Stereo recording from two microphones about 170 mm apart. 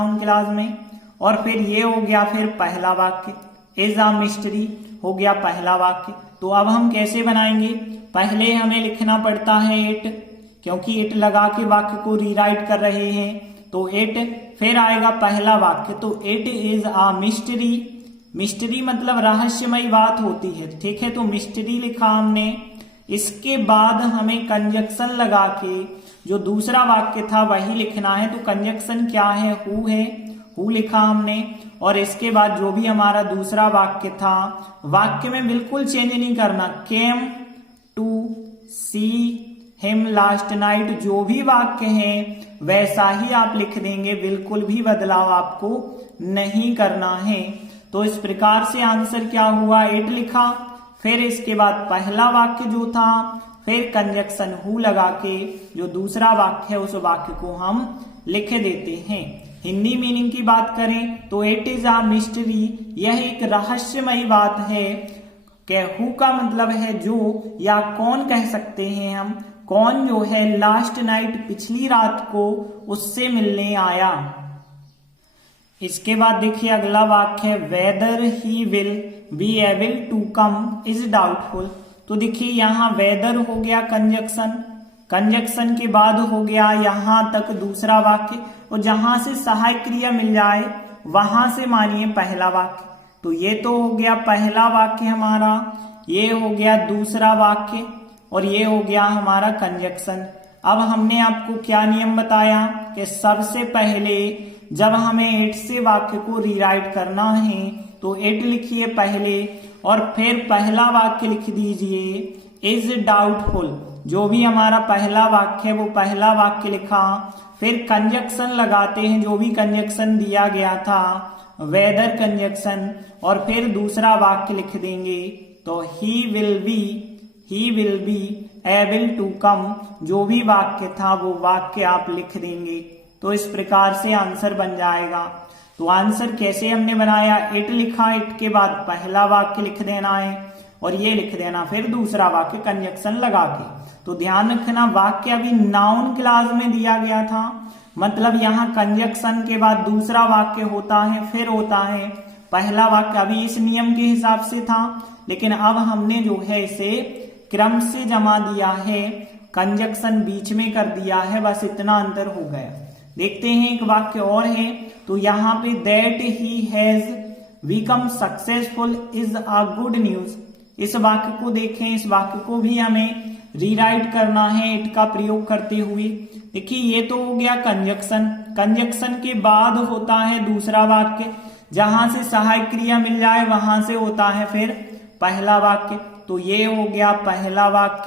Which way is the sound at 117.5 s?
25° left (ahead or behind).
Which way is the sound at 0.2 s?
20° left (ahead or behind).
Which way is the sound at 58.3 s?
25° left (ahead or behind).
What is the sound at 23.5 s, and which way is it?
A man's voice, 25° left (ahead or behind).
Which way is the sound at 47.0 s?
20° left (ahead or behind).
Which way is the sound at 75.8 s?
25° left (ahead or behind).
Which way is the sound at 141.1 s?
20° left (ahead or behind).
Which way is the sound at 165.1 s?
20° left (ahead or behind).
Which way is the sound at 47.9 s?
25° left (ahead or behind).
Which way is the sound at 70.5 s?
20° left (ahead or behind).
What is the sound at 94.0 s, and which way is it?
A man's voice, 15° left (ahead or behind).